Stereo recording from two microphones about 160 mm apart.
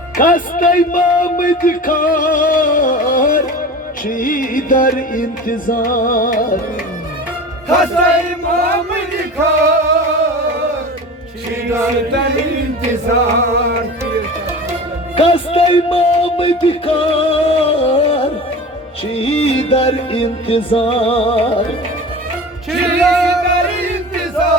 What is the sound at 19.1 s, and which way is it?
Music, 35° left (ahead or behind).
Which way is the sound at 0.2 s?
60° left (ahead or behind).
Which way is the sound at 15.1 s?
35° left (ahead or behind).